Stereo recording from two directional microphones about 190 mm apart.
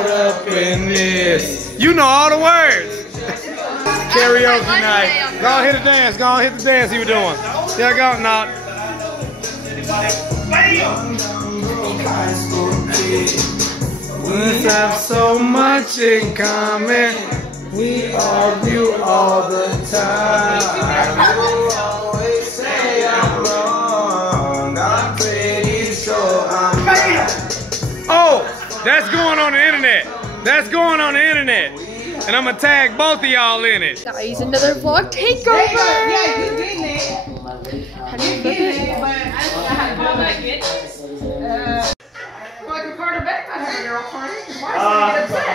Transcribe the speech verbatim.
Up in this. You know all the words. Karaoke night. Go on, hit the dance. Go on, hit the dance you were doing. Yeah, go. No. We have so much in common. We argue all the time. You always say I'm wrong. I'm pretty sure I'm right. Oh, that's going on the internet. That's going on the internet. And I'm gonna tag both of y'all in it. Guys, another vlog takeover. Yeah, you getting it. How do you get it? But I don't know how to do it. Uh, like a Carter Beck, I have a girlfriend. Why is she get upset?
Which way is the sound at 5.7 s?
25° right (ahead or behind).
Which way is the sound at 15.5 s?
5° right (ahead or behind).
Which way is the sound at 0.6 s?
5° right (ahead or behind).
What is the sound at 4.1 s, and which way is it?
Speech, 10° left (ahead or behind).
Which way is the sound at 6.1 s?
10° right (ahead or behind).